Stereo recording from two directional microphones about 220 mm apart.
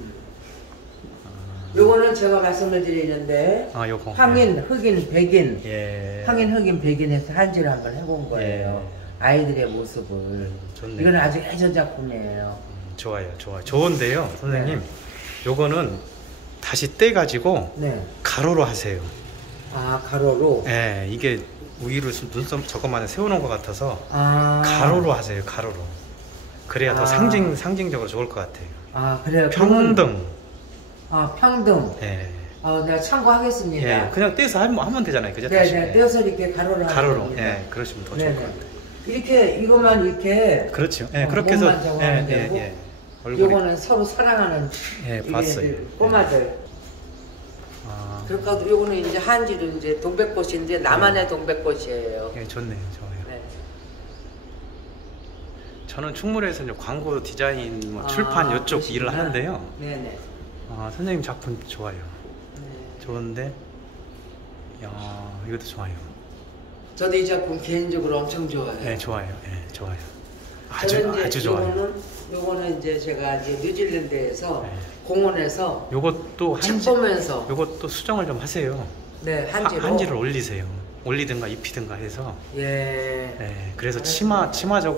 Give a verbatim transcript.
요거는 제가 말씀을 드리는데 아, 요거. 황인, 네. 흑인, 백인 예. 황인, 흑인, 백인 해서 한지를 한번 해본 거예요. 예. 아이들의 모습을. 좋네요. 이건 아주 예전 작품이에요. 음, 좋아요, 좋아요. 좋은데요, 선생님. 네. 요거는 다시 떼가지고 네. 가로로 하세요. 아, 가로로? 네, 이게 위로 눈썹 저것만에 세워놓은 것 같아서 아 가로로 하세요, 가로로. 그래야 아 더 상징, 상징적으로 좋을 것 같아요. 아, 그래요? 평등. 아, 평등. 네. 어, 내가 참고하겠습니다. 예, 그냥 떼서 하면, 하면 되잖아요, 그죠? 네, 네, 떼서 이렇게 가로로 가로로, 예, 그러시면 더 좋을 것 같아요. 이렇게, 이것만 이렇게. 그렇죠. 예, 어, 그렇게 해서. 예, 예, 예. 얼굴이. 요거는 서로 사랑하는. 예, 봤어요. 꼬마들. 예. 아. 그러니까 요거는 이제 한지는 이제 동백꽃인데, 나만의 네. 동백꽃이에요. 예, 좋네요, 좋아요. 네. 저는 충무로에서 이제 광고 디자인, 뭐 아, 출판 이쪽 그러시구나. 일을 하는데요. 네네. 아, 선생님 작품 좋아요. 네. 좋은데, 야, 이것도 좋아요. 저도 이 작품 개인적으로 엄청 좋아해요. 네, 좋아요. 네, 좋아요. 아주 아주 좋아요. 요거는, 요거는 이제 제가 이제 뉴질랜드에서 네. 공원에서 요것도 한지 보면서 요것도 수정을 좀 하세요. 네, 한지로. 하, 한지를 올리세요. 올리든가 입히든가 해서. 예. 네, 그래서 치마 치마적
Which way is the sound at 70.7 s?
Centre (ahead or behind).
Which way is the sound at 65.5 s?
5° left (ahead or behind).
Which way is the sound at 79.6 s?
Centre (ahead or behind).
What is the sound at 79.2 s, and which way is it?
A man's voice, 20° left (ahead or behind).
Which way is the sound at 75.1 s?
40° left (ahead or behind).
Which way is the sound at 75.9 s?
5° left (ahead or behind).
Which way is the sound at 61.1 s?
5° left (ahead or behind).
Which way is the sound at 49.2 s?
30° left (ahead or behind).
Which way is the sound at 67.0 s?
35° left (ahead or behind).